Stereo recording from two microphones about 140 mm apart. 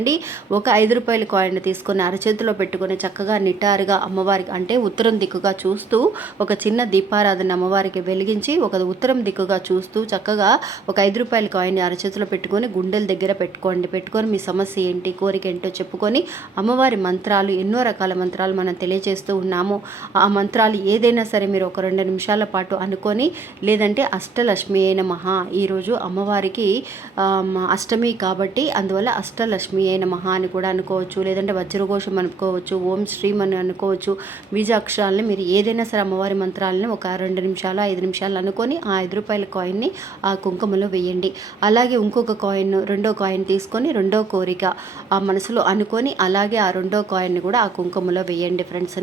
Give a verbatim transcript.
అండి ఒక ఐదు రూపాయల కాయిన్ తీసుకొని అరచేతిలో పెట్టుకొని చక్కగా నిటారుగా అమ్మవారికి అంటే ఉత్తరం దిక్కుగా చూస్తూ ఒక చిన్న దీపారాధన అమ్మవారికి వెలిగించి ఒక ఉత్తరం దిక్కుగా చూస్తూ చక్కగా ఒక ఐదు రూపాయల కాయిన్ అరచేతిలో పెట్టుకొని గుండెల దగ్గర పెట్టుకోండి. పెట్టుకొని మీ సమస్య ఏంటి, కోరిక ఏంటో చెప్పుకొని అమ్మవారి మంత్రాలు ఎన్నో రకాల మంత్రాలు మనం తెలియజేస్తూ ఉన్నాము. ఆ మంత్రాలు ఏదైనా సరే మీరు ఒక రెండు నిమిషాల పాటు అనుకొని, లేదంటే అష్టలక్ష్మి అయిన మహా ఈరోజు అమ్మవారికి అష్టమి కాబట్టి అందువల్ల అష్టలక్ష్మి అయిన మహా అని కూడా అనుకోవచ్చు, లేదంటే వజ్రఘోషం అనుకోవచ్చు, ఓం శ్రీం అని అనుకోవచ్చు. బీజాక్షరాలని మీరు ఏదైనా సరే అమ్మవారి మంత్రాలని ఒక రెండు నిమిషాలు ఐదు నిమిషాలు అనుకొని ఆ ఐదు రూపాయల కాయిన్ని ఆ కుంకుమలో వేయండి. అలాగే ఇంకొక కాయిన్ రెండో కాయిన్ తీసుకొని రెండో కోరిక ఆ మనసులో అనుకొని అలాగే ఆ రెండో కాయిన్ని కూడా ఆ కుంకుమలో వేయండి ఫ్రెండ్స్.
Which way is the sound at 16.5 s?
15° right (ahead or behind).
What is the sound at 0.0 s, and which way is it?
A woman's voice, 20° right (ahead or behind).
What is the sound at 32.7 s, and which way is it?
Speech, 15° right (ahead or behind).